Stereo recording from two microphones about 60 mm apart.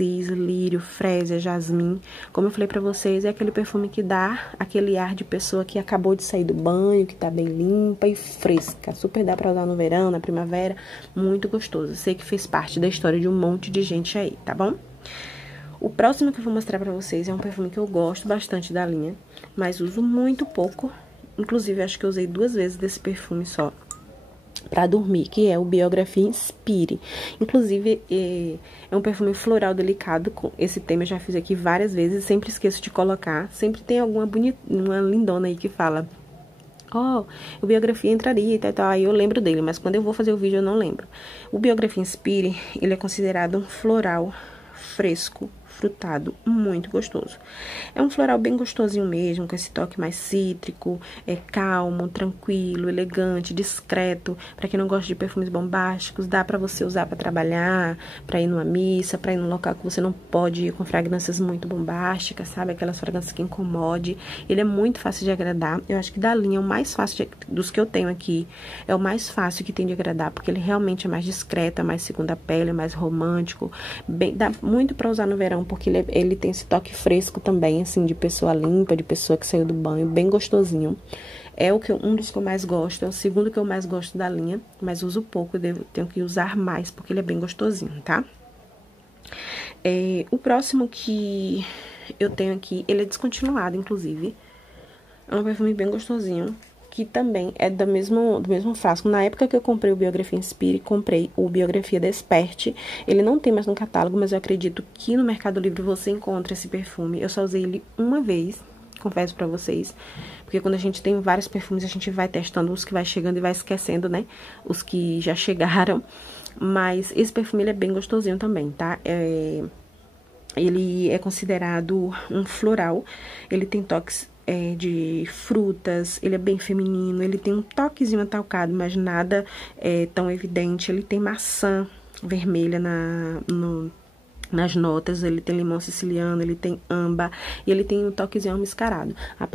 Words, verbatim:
lírio, frésia, jasmim. Como eu falei pra vocês, é aquele perfume que dá aquele ar de pessoa que acabou de sair do banho, que tá bem limpa e fresca. Super dá pra usar no verão, na primavera, muito gostoso. Sei que fez parte da história de um monte de gente aí, tá bom? O próximo que eu vou mostrar pra vocês é um perfume que eu gosto bastante da linha, mas uso muito pouco. Inclusive, acho que eu usei duas vezes desse perfume só pra dormir, que é o Biografia Inspire. Inclusive, é um perfume floral delicado, com esse tema eu já fiz aqui várias vezes, sempre esqueço de colocar. Sempre tem alguma bonita, uma lindona aí que fala, ó, oh, o Biografia entraria e tal, tal, aí eu lembro dele, mas quando eu vou fazer o vídeo eu não lembro. O Biografia Inspire, ele é considerado um floral fresco, frutado, muito gostoso. É um floral bem gostosinho mesmo, com esse toque mais cítrico, é calmo, tranquilo, elegante, discreto. Pra quem não gosta de perfumes bombásticos, dá pra você usar pra trabalhar, pra ir numa missa, pra ir num local que você não pode ir com fragrâncias muito bombásticas, sabe? Aquelas fragrâncias que incomode. Ele é muito fácil de agradar. Eu acho que da linha, o mais fácil de, dos que eu tenho aqui, é o mais fácil que tem de agradar, porque ele realmente é mais discreto, é mais segunda pele, é mais romântico. Bem, dá muito pra usar no verão, porque ele, ele tem esse toque fresco também, assim, de pessoa limpa, de pessoa que saiu do banho, bem gostosinho. É o que eu, um dos que eu mais gosto, é o segundo que eu mais gosto da linha, mas uso pouco, eu devo, tenho que usar mais, porque ele é bem gostosinho, tá? É, o próximo que eu tenho aqui, ele é descontinuado, inclusive. É um perfume bem gostosinho, que também é do mesmo, do mesmo frasco. Na época que eu comprei o Biografia Inspire, comprei o Biografia Desperte. Ele não tem mais no catálogo, mas eu acredito que no Mercado Livre você encontra esse perfume. Eu só usei ele uma vez, confesso pra vocês, porque quando a gente tem vários perfumes, a gente vai testando os que vai chegando e vai esquecendo, né? Os que já chegaram. Mas esse perfume, ele é bem gostosinho também, tá? É... Ele é considerado um floral, ele tem toques é, de frutas, ele é bem feminino, ele tem um toquezinho atalcado, mas nada é, tão evidente. Ele tem maçã vermelha na, no, nas notas, ele tem limão siciliano, ele tem âmbar e ele tem um toquezinho mascarado.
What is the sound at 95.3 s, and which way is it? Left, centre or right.
Speech, centre.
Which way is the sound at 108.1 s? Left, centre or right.
Right.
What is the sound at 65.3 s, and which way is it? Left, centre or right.
Speech, centre.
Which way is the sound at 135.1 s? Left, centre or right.
Centre.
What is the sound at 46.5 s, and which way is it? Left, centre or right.
Speech, centre.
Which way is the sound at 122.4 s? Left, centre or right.
Centre.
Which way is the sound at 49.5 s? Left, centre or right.
Centre.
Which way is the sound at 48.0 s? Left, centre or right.
Centre.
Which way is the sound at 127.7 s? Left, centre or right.
Centre.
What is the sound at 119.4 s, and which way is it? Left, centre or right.
Speech, centre.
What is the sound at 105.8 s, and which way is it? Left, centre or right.
Speech, centre.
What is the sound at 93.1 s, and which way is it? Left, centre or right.
Speech, right.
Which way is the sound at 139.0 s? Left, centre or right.
Centre.